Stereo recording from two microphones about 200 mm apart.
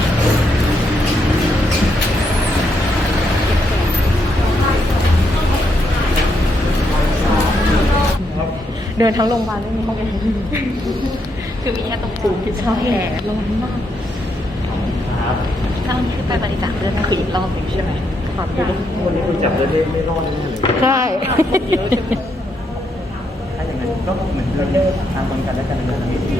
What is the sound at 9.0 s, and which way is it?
A woman's voice, 20° right (ahead or behind).